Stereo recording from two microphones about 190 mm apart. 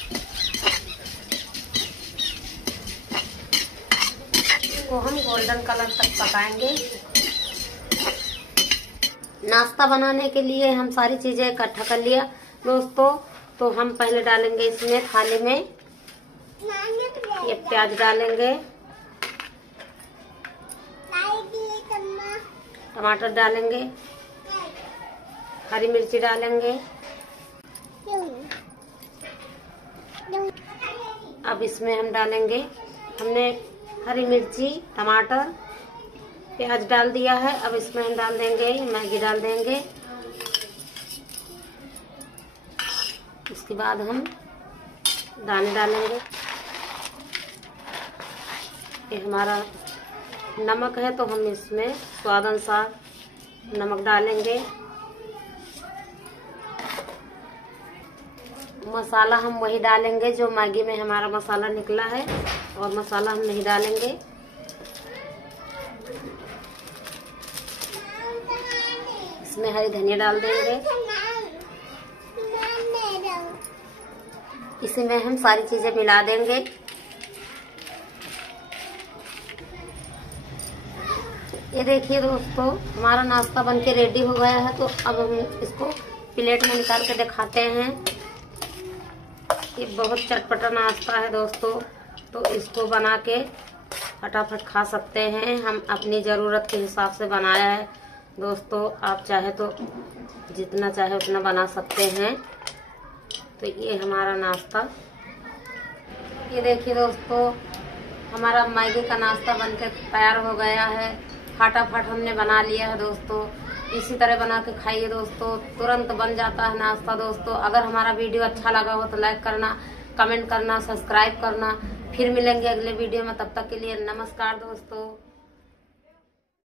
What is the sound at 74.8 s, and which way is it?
A woman's voice, 15° left (ahead or behind).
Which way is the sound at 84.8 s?
20° left (ahead or behind).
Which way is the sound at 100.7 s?
10° left (ahead or behind).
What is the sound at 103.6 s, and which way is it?
Speech, 10° left (ahead or behind).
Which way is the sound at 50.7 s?
10° left (ahead or behind).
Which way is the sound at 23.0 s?
10° left (ahead or behind).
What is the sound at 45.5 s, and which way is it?
A woman's voice, 10° left (ahead or behind).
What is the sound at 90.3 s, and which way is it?
Speech, 10° left (ahead or behind).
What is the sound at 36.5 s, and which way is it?
A woman's voice, 10° left (ahead or behind).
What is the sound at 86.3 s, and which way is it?
Speech, 5° left (ahead or behind).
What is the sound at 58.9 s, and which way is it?
A woman's voice, 15° left (ahead or behind).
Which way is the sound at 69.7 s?
15° left (ahead or behind).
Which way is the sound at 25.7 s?
10° left (ahead or behind).